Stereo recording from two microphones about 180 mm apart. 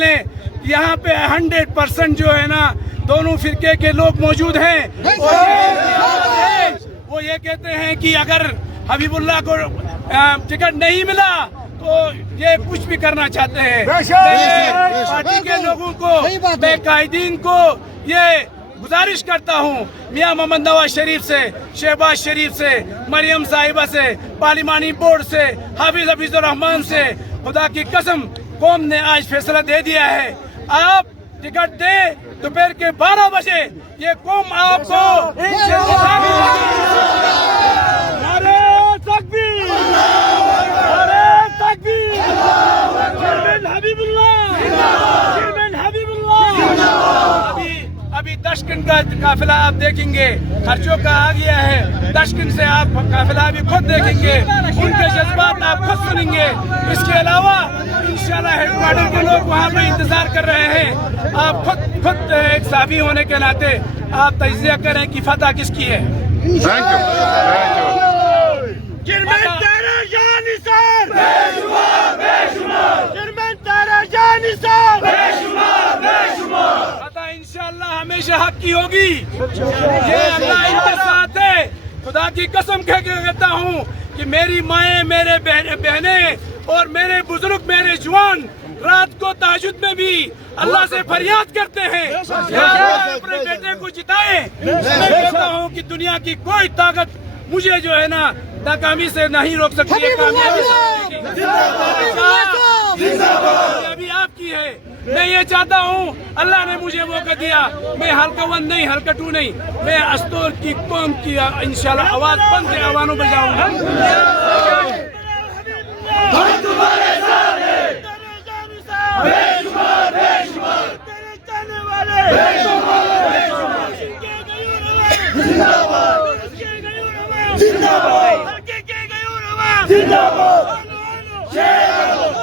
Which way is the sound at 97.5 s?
25° left (ahead or behind).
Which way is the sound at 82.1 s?
Centre (ahead or behind).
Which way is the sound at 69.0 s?
90° left.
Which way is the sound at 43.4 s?
50° right (ahead or behind).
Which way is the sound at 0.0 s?
Centre (ahead or behind).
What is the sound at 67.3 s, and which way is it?
Run, 10° right (ahead or behind).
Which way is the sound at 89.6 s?
30° left (ahead or behind).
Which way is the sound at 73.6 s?
Centre (ahead or behind).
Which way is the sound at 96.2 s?
Centre (ahead or behind).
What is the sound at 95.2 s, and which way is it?
A man's voice, 25° left (ahead or behind).